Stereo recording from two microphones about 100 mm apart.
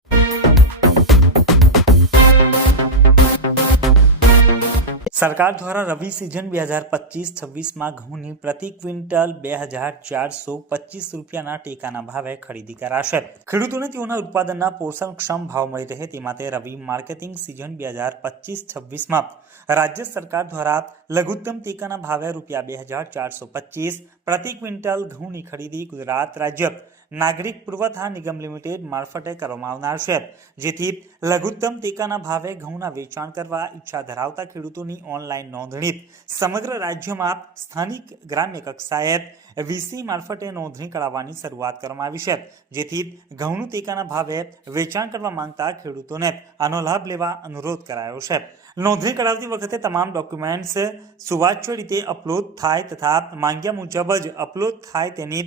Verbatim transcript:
સરકાર દ્વારા રવિ સિઝન બે હજાર પચીસ છવ્વીસમાં ઘઉંની પ્રતિ ક્વિન્ટલ બે હજાર ચારસો પચીસ રૂપિયાના ટેકાના ભાવે ખરીદી કરાશે. ખેડૂતોને તેઓના ઉત્પાદનના પોષણક્ષમ ભાવ મળી રહે તે માટે રવિ માર્કેટિંગ સિઝન બે હજાર પચીસ છવ્વીસમાં રાજ્ય સરકાર દ્વારા લઘુત્તમ ટેકાના ભાવે રૂપિયા બે હજાર ચારસો પચીસ પ્રતિ ક્વિન્ટલ ઘઉંની ખરીદી ગુજરાત રાજ્ય નાગરિક પુરવઠા નિગમ લિમિટેડ મારફતે કરવામાં આવનાર છે, જેથી લઘુત્તમ ટેકાના ભાવે ઘઉંના વેચાણ કરવા ઈચ્છા ધરાવતા ખેડૂતોની ઓનલાઈન નોંધણી સમગ્ર રાજ્યમાં સ્થાનિક ગ્રામ્ય કક્ષાએ વીસી મારફતે નોંધણી કરાવવાની શરૂઆત કરવામાં આવી છે, જેથી ઘઉંનું ટેકાના ભાવે વેચાણ કરવા માંગતા ખેડૂતોને આનો લાભ લેવા અનુરોધ કરાયો છે. નોંધણી કરાવતી વખતે તમામ ડોક્યુમેન્ટ્સ સુવાચ્ય રીતે અપલોડ થાય તથા માંગ્યા મુજબ જ અપલોડ થાય તેની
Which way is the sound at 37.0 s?
25° right (ahead or behind).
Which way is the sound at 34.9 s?
30° right (ahead or behind).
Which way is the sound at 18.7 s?
20° right (ahead or behind).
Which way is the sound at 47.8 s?
35° right (ahead or behind).